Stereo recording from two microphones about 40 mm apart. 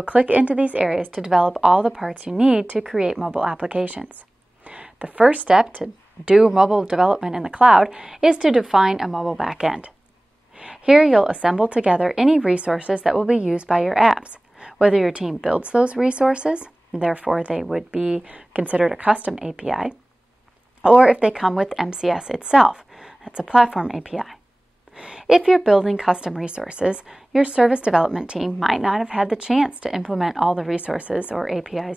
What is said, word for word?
Click into these areas to develop all the parts you need to create mobile applications. The first step to do mobile development in the cloud is to define a mobile backend. Here you'll assemble together any resources that will be used by your apps, whether your team builds those resources, therefore they would be considered a custom A P I, or if they come with M C S itself, that's a platform A P I. If you're building custom resources, your service development team might not have had the chance to implement all the resources or A P Is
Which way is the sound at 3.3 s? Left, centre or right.
Right.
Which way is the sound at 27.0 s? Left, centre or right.
Centre.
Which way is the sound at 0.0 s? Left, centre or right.
Right.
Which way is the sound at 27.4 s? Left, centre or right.
Right.